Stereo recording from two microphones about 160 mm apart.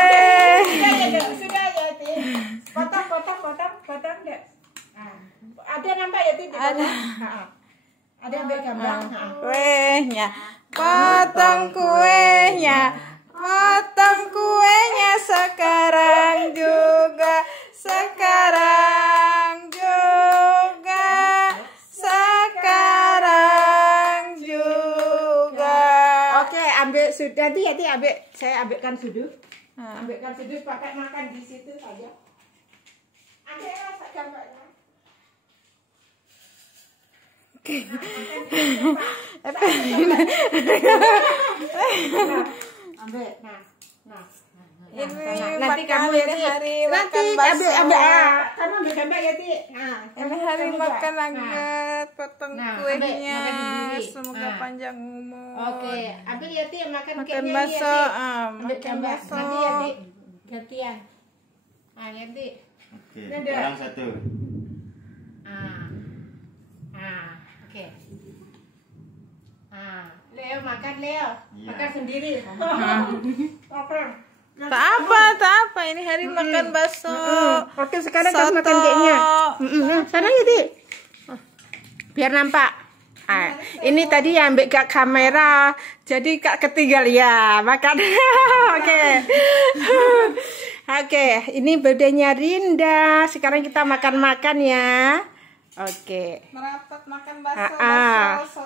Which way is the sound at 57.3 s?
5° left (ahead or behind).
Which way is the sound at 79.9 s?
15° right (ahead or behind).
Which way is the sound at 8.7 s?
10° left (ahead or behind).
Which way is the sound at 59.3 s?
20° right (ahead or behind).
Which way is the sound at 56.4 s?
55° left (ahead or behind).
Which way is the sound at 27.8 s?
70° left (ahead or behind).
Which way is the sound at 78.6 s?
Centre (ahead or behind).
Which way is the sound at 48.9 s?
50° left (ahead or behind).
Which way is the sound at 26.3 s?
15° left (ahead or behind).